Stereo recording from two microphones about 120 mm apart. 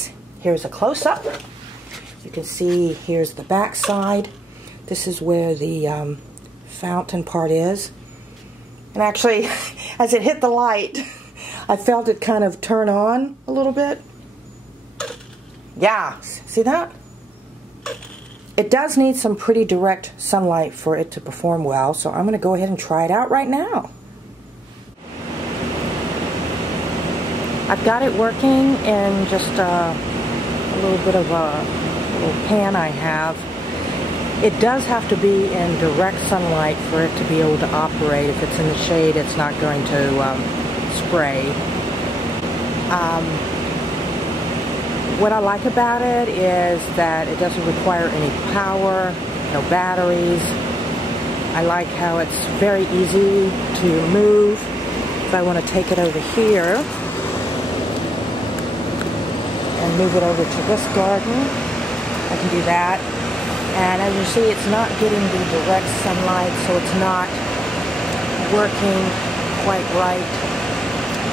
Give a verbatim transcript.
Here's a close-up. You can see here's the back side. This is where the um, fountain part is. And actually, as it hit the light, I felt it kind of turn on a little bit. Yeah, see that? It does need some pretty direct sunlight for it to perform well, so I'm going to go ahead and try it out right now. I've got it working in just a, a little bit of a little pan I have. It does have to be in direct sunlight for it to be able to operate. If it's in the shade, it's not going to um, spray. Um, what I like about it is that it doesn't require any power, no batteries. I like how it's very easy to move. If I want to take it over here and move it over to this garden, I can do that. And as you see, it's not getting the direct sunlight, so it's not working quite right.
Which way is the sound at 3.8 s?
5° right (ahead or behind).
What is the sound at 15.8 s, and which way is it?
Speech, 5° right (ahead or behind).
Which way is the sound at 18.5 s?
25° right (ahead or behind).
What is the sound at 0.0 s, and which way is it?
Speech, 10° right (ahead or behind).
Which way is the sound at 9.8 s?
25° right (ahead or behind).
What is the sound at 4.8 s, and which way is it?
A woman's voice, 25° right (ahead or behind).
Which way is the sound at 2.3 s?
25° right (ahead or behind).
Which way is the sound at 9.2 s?
15° right (ahead or behind).